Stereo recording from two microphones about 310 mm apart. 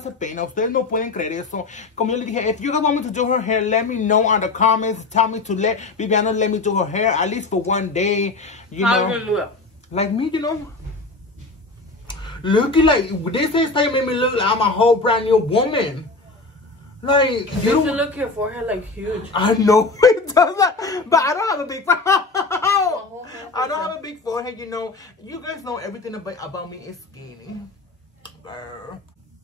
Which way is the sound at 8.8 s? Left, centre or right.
Centre.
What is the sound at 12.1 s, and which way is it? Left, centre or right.
Speech, centre.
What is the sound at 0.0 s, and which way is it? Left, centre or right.
Speech, left.